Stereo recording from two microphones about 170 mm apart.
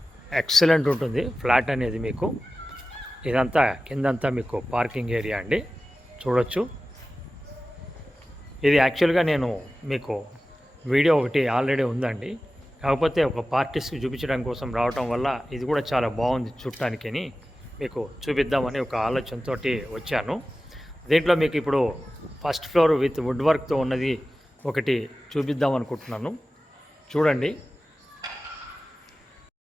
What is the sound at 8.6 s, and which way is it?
Speech, centre (ahead or behind).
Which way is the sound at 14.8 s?
Centre (ahead or behind).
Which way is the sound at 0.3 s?
Centre (ahead or behind).